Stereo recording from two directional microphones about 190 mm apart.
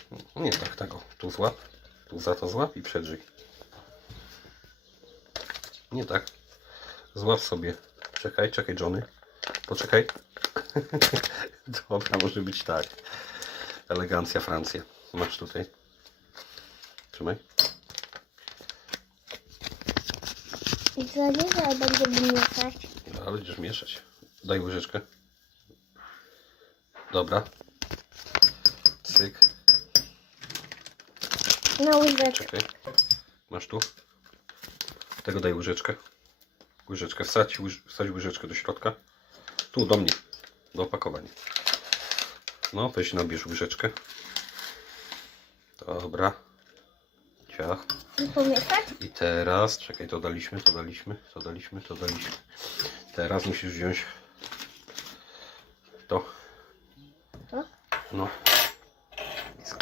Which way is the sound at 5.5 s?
5° right (ahead or behind).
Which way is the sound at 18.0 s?
20° right (ahead or behind).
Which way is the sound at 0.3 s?
15° right (ahead or behind).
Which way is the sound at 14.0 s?
15° right (ahead or behind).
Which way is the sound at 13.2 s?
15° right (ahead or behind).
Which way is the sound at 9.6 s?
15° right (ahead or behind).